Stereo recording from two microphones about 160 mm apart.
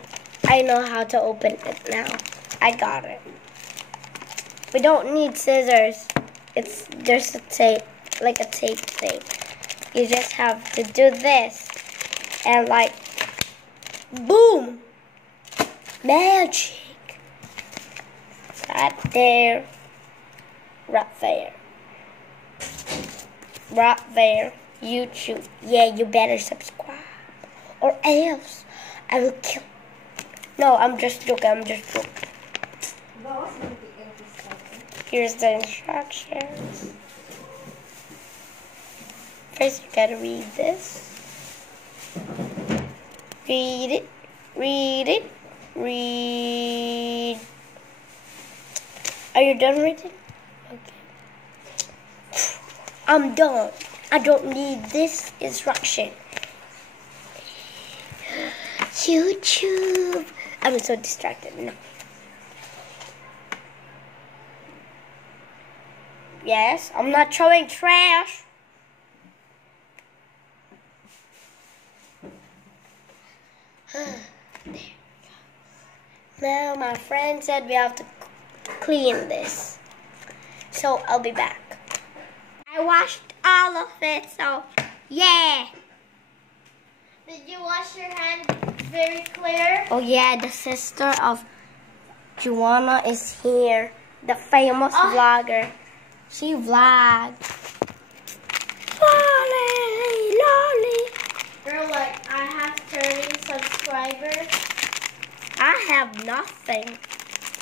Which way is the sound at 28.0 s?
15° right (ahead or behind).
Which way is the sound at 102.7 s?
5° left (ahead or behind).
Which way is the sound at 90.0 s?
10° right (ahead or behind).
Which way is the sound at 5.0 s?
15° right (ahead or behind).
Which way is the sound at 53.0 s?
10° right (ahead or behind).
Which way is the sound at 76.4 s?
35° left (ahead or behind).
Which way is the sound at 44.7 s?
50° left (ahead or behind).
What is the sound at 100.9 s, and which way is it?
Crumpling, 5° left (ahead or behind).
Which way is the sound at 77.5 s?
10° right (ahead or behind).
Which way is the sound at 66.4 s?
10° right (ahead or behind).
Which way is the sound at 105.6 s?
10° right (ahead or behind).